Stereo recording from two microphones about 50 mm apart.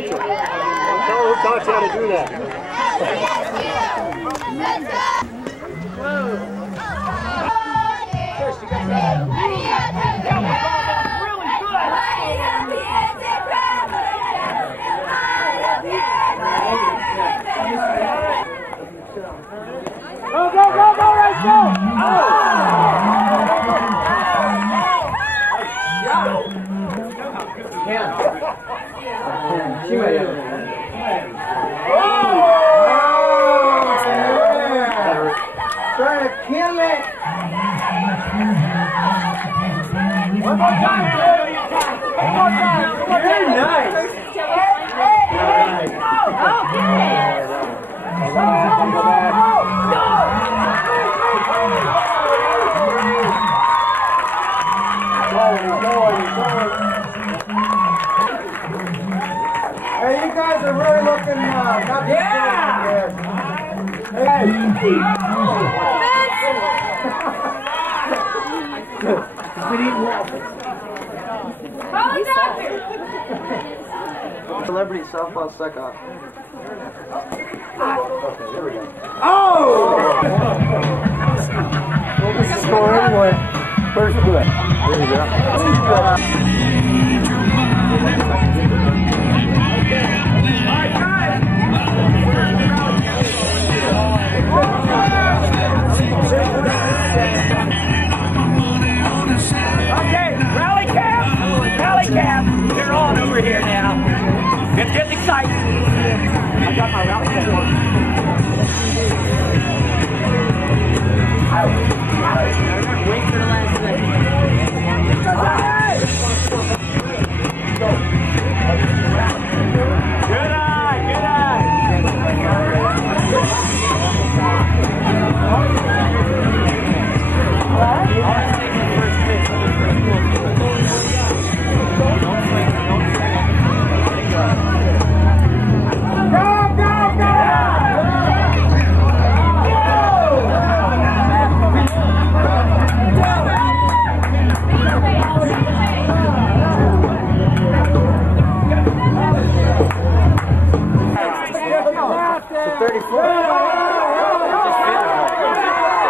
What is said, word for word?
who taught you how to do that? Go, go, go, go, right, go! Oh. Yeah. She might have it. Trying to kill it! One more time, one more time! Very nice! Oh, get it! Hey, you guys are really looking uh, not yeah! Hey! Celebrity softball suck off. Okay, there we go. Oh! What was the score anyway? First good. There you go. Okay, rally cap, rally cap. You're on over here now. It's getting exciting. I got my rally cap on. Wait for the last second. Good eye, good eye. thirty-four.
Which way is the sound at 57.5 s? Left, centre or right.
Left.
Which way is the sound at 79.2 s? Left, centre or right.
Left.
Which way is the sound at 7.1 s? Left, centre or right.
Centre.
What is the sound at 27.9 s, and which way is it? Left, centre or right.
Chatter, left.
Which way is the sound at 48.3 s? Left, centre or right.
Left.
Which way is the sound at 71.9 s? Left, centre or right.
Left.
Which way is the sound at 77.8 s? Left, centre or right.
Left.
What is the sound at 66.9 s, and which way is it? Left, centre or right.
Run, left.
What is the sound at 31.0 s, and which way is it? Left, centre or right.
Crowd, left.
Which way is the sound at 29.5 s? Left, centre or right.
Left.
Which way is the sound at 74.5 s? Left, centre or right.
Left.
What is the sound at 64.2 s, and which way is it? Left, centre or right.
Run, left.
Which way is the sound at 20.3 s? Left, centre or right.
Left.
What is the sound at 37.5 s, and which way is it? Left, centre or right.
Crowd, left.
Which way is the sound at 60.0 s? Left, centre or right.
Left.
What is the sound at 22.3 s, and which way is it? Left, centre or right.
Crowd, left.